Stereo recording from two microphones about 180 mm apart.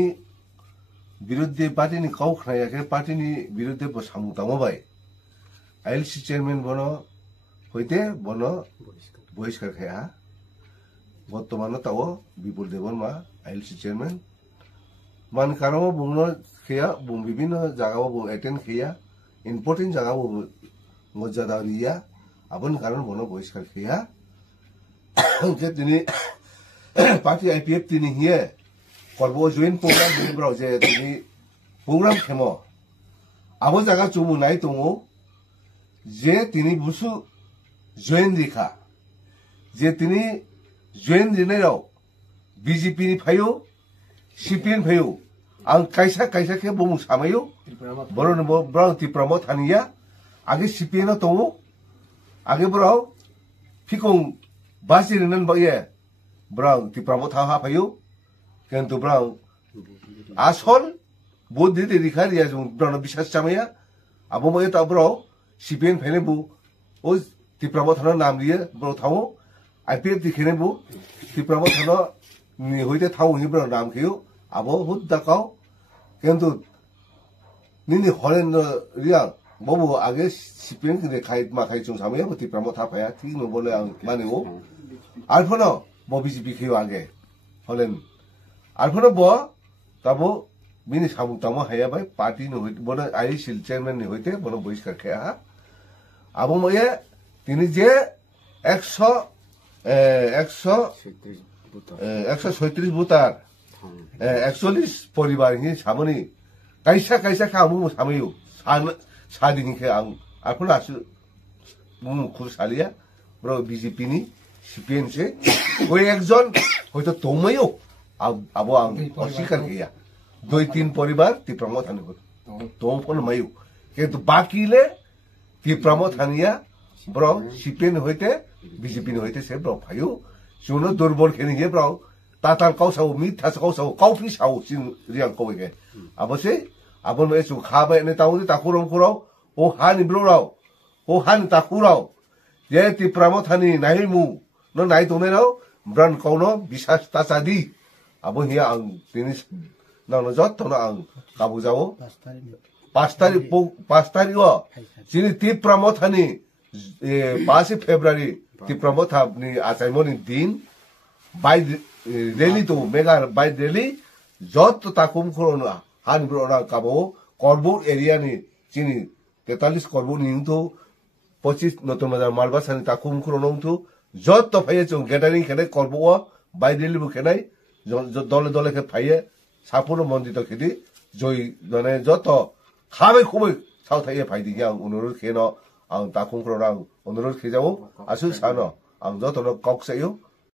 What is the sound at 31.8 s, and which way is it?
Speech, 25° left (ahead or behind).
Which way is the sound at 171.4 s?
10° left (ahead or behind).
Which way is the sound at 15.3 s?
5° left (ahead or behind).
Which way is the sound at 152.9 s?
Centre (ahead or behind).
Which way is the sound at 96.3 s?
5° left (ahead or behind).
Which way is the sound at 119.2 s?
Centre (ahead or behind).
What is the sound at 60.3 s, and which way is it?
A man's voice, centre (ahead or behind).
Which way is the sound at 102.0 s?
5° left (ahead or behind).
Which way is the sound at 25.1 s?
20° left (ahead or behind).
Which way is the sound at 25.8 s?
20° left (ahead or behind).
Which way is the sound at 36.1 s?
25° left (ahead or behind).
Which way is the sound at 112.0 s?
5° left (ahead or behind).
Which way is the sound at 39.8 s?
10° left (ahead or behind).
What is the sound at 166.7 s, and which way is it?
Speech, 25° left (ahead or behind).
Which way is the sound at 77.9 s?
20° left (ahead or behind).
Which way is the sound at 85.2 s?
20° left (ahead or behind).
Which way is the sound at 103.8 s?
25° left (ahead or behind).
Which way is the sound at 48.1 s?
10° right (ahead or behind).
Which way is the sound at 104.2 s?
5° left (ahead or behind).